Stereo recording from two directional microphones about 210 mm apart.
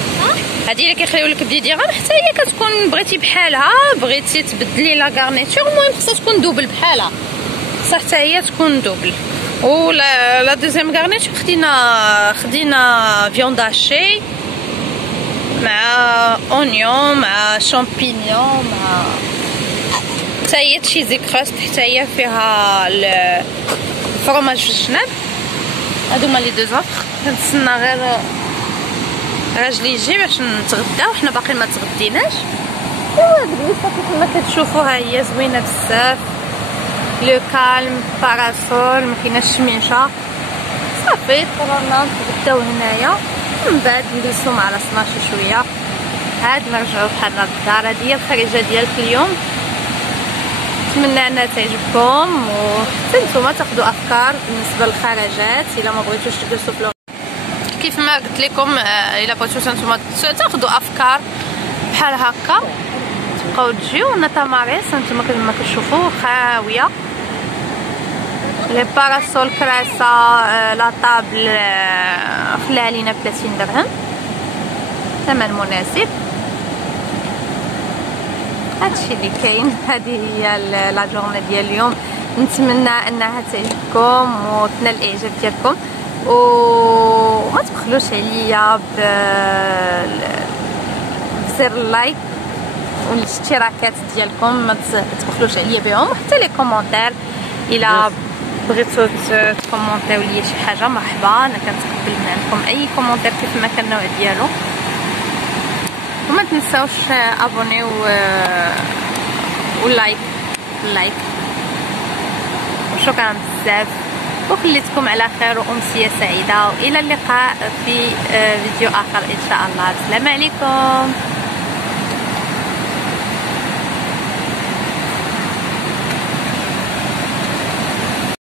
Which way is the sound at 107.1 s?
15° right (ahead or behind).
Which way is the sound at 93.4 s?
10° left (ahead or behind).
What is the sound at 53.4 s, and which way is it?
Speech, 10° right (ahead or behind).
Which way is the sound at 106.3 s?
10° right (ahead or behind).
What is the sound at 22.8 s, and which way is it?
Speech, 5° right (ahead or behind).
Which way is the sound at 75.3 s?
5° left (ahead or behind).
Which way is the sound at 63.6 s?
Centre (ahead or behind).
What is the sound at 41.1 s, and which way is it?
Speech, 5° left (ahead or behind).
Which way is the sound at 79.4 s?
15° left (ahead or behind).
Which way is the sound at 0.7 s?
5° left (ahead or behind).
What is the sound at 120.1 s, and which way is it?
Speech, 5° right (ahead or behind).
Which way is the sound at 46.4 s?
5° right (ahead or behind).